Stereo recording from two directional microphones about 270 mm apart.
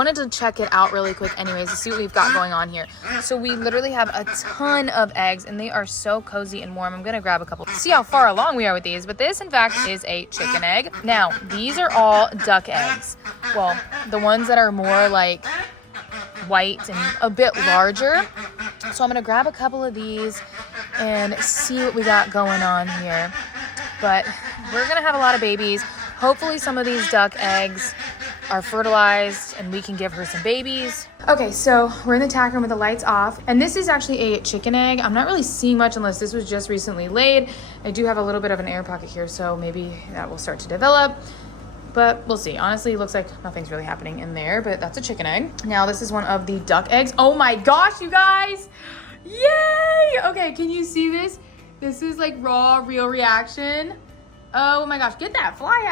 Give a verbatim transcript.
I wanted to check it out really quick anyways to see what we've got going on here. So we literally have a ton of eggs and they are so cozy and warm. I'm gonna grab a couple to see how far along we are with these, but this in fact is a chicken egg. Now these are all duck eggs. Well, the ones that are more like white and a bit larger. So I'm gonna grab a couple of these and see what we got going on here. But we're gonna have a lot of babies. Hopefully some of these duck eggs are fertilized and we can give her some babies. Okay, so we're in the tack room with the lights off, and this is actually a chicken egg. I'm not really seeing much unless this was just recently laid. I do have a little bit of an air pocket here, so maybe that will start to develop, but we'll see. Honestly, it looks like nothing's really happening in there, but that's a chicken egg. Now this is one of the duck eggs. Oh my gosh, you guys! Yay! Okay, can you see this? This is like raw, real reaction. Oh my gosh, get that fly out.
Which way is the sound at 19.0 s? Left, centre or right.
Centre.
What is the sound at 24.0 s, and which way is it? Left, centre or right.
A woman's voice, centre.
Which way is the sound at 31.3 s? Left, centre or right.
Centre.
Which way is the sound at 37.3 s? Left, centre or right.
Centre.